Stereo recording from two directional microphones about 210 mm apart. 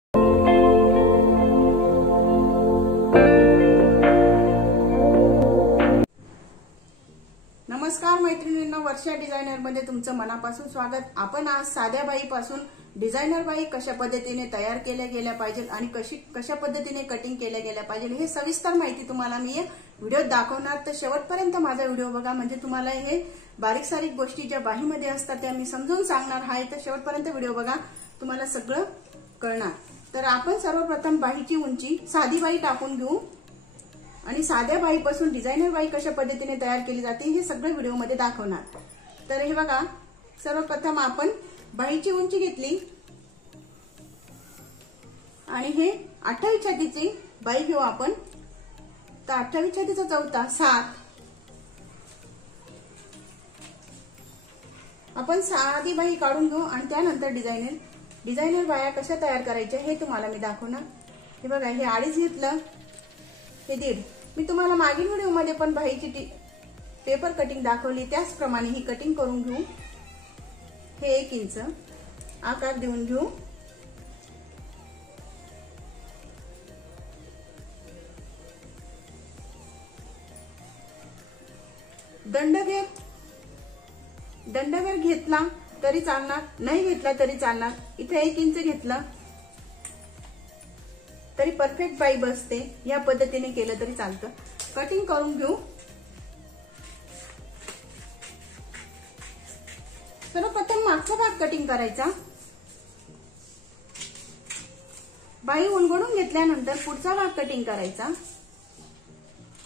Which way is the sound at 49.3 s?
15° right (ahead or behind).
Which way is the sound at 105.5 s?
10° right (ahead or behind).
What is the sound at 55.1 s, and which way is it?
A woman's voice, 20° right (ahead or behind).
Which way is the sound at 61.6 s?
15° right (ahead or behind).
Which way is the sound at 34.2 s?
15° right (ahead or behind).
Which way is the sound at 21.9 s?
15° right (ahead or behind).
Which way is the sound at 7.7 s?
15° right (ahead or behind).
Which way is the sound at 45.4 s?
15° right (ahead or behind).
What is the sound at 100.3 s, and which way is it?
A woman's voice, 25° right (ahead or behind).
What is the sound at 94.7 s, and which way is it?
A woman's voice, 20° right (ahead or behind).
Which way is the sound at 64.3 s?
15° right (ahead or behind).